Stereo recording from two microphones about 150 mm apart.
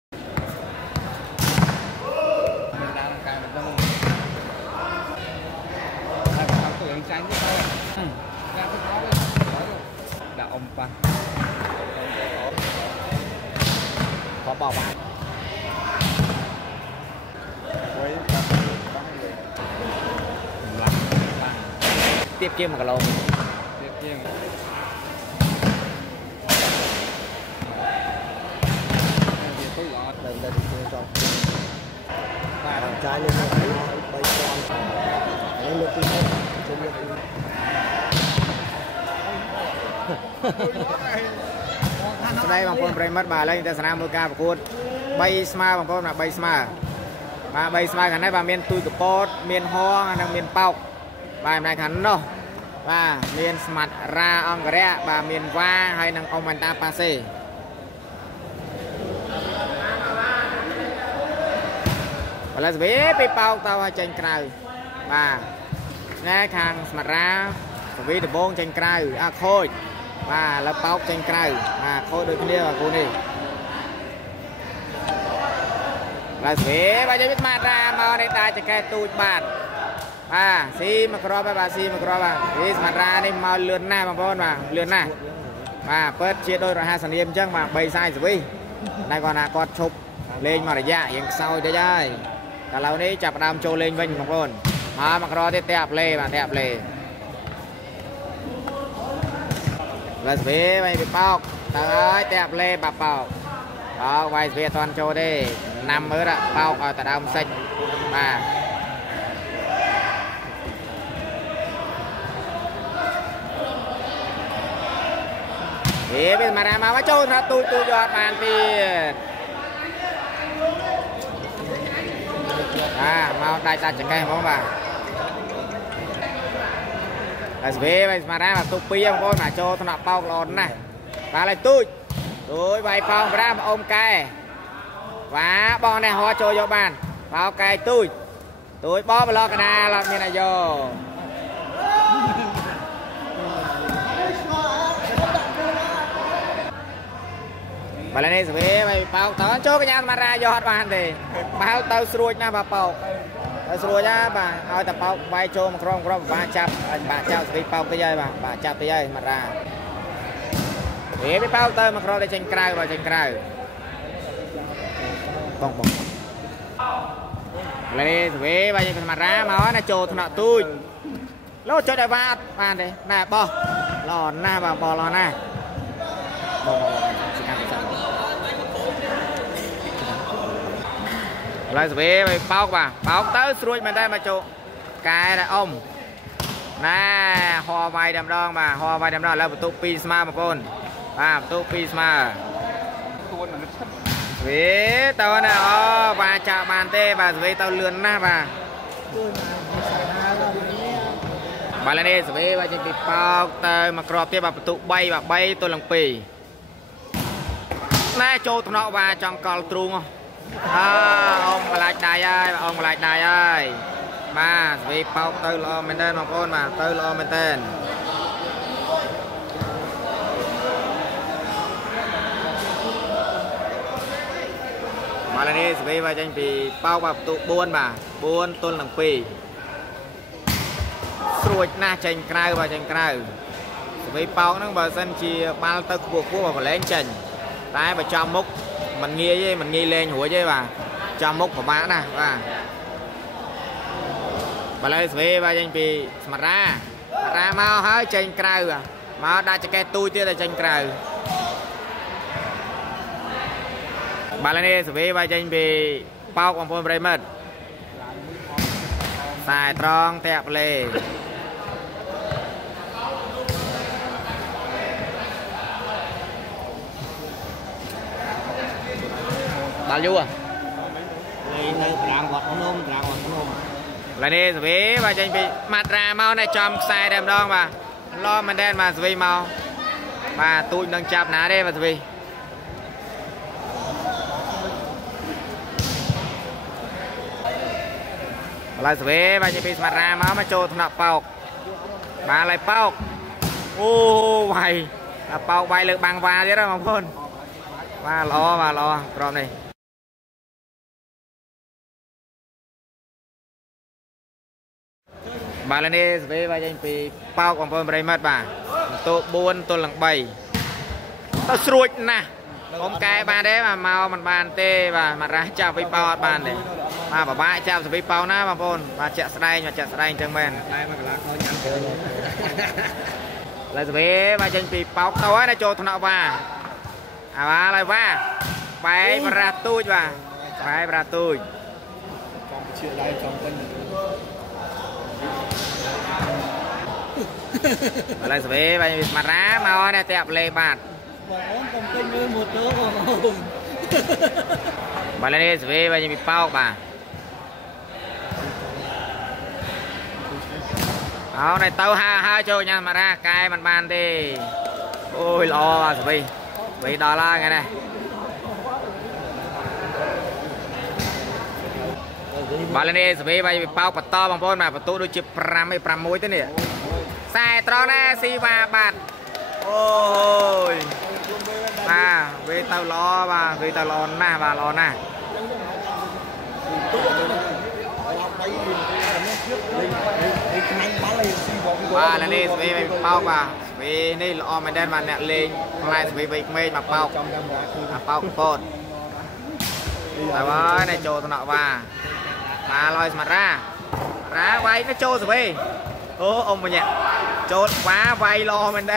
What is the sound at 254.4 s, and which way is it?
Speech, 10° right (ahead or behind).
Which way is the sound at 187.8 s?
15° right (ahead or behind).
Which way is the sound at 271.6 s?
50° right (ahead or behind).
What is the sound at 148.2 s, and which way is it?
Speech, 15° left (ahead or behind).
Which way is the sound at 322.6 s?
90° right.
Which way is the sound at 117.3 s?
15° left (ahead or behind).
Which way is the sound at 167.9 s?
10° left (ahead or behind).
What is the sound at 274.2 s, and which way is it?
Speech, 10° right (ahead or behind).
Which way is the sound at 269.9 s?
5° left (ahead or behind).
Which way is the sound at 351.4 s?
10° right (ahead or behind).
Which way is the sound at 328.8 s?
15° right (ahead or behind).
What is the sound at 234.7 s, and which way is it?
Speech, 10° right (ahead or behind).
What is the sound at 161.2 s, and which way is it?
Speech, 15° left (ahead or behind).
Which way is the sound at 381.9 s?
10° right (ahead or behind).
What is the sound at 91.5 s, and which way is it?
Speech, 25° left (ahead or behind).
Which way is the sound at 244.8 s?
35° right (ahead or behind).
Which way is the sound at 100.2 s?
20° left (ahead or behind).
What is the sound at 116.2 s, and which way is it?
Speech, 15° left (ahead or behind).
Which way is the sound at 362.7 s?
10° right (ahead or behind).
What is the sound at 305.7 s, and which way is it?
Speech, 15° right (ahead or behind).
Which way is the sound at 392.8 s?
5° right (ahead or behind).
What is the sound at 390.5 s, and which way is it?
Speech, 5° right (ahead or behind).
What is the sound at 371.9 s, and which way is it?
Speech, 15° right (ahead or behind).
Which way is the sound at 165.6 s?
15° left (ahead or behind).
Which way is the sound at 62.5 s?
20° left (ahead or behind).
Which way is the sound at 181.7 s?
10° right (ahead or behind).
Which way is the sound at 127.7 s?
15° left (ahead or behind).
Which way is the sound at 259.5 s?
15° right (ahead or behind).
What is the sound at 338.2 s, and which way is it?
Speech, 15° right (ahead or behind).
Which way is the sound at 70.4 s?
15° left (ahead or behind).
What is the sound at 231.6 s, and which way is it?
Speech, 5° right (ahead or behind).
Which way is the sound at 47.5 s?
15° left (ahead or behind).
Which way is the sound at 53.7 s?
10° left (ahead or behind).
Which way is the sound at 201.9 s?
10° right (ahead or behind).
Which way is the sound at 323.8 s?
20° right (ahead or behind).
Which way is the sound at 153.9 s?
20° left (ahead or behind).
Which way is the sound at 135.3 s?
15° left (ahead or behind).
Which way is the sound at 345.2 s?
10° right (ahead or behind).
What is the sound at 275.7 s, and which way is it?
Speech, 5° left (ahead or behind).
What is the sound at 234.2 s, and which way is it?
Speech, 10° right (ahead or behind).